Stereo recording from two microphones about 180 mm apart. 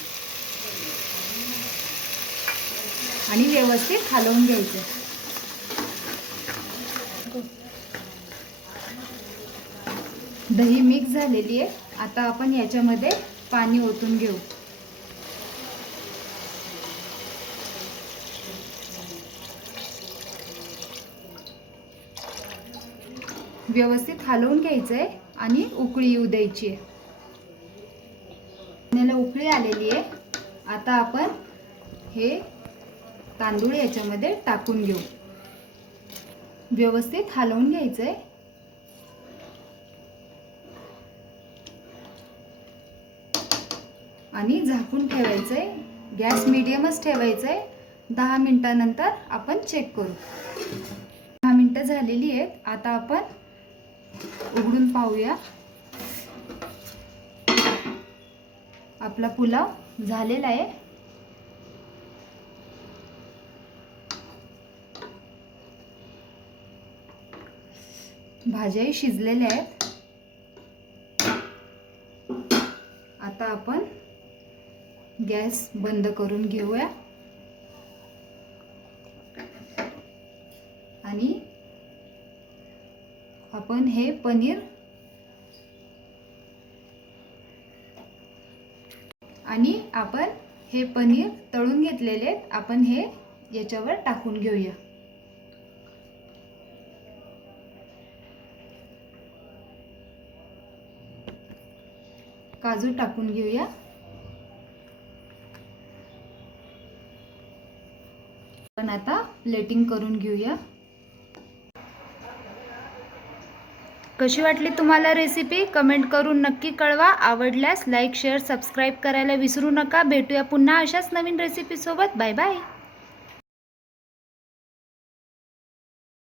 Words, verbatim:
आणि व्यवस्थित हलवून घ्यायचं. दही मिक्स झालेली आहे. आता आपण याच्यामध्ये पाणी ओतून घेऊ. व्यवस्थित हलवून घ्यायचं आहे आणि उकळी येऊ द्यायची आहे. पाण्याला उकळी आलेली आहे. आता आपण हे तांदूळ याच्यामध्ये टाकून घेऊ. व्यवस्थित हलवून घ्यायचं आहे. आणि झाकून ठेवायचं आहे. गॅस मीडियमच ठेवायचं आहे. दहा मिनिटानंतर आपण चेक करू. दहा मिनिटं झालेली आहेत. आता आपण उघडून पाहूया. आपला पुलाव झालेला आहे. भाज्याही शिजलेल्या आहेत. आता आपण गॅस बंद करून घेऊया आणि आपण हे पनीर आणि आपण हे पनीर तळून घेतलेले आपण हे याच्यावर टाकून घेऊया. काजू टाकून घेऊया. आपण आता प्लेटिंग करून घेऊया. कशी वाटली तुम्हाला रेसिपी कमेंट करून नक्की कळवा. आवडल्यास लाईक शेअर सबस्क्राईब करायला विसरू नका. भेटूया पुन्हा अशाच नवीन रेसिपी सोबत. Bye bye.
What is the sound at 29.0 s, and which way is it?
A woman's voice, 45° right (ahead or behind).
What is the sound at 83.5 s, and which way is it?
Music, 50° right (ahead or behind).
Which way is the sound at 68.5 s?
55° right (ahead or behind).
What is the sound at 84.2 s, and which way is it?
A woman's voice, 50° right (ahead or behind).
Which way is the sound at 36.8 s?
45° right (ahead or behind).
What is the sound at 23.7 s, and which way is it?
A woman's voice, 55° right (ahead or behind).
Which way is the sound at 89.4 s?
60° right (ahead or behind).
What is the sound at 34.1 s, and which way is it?
A woman's voice, 50° right (ahead or behind).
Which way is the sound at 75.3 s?
50° right (ahead or behind).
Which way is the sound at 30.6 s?
45° right (ahead or behind).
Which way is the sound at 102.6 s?
45° right (ahead or behind).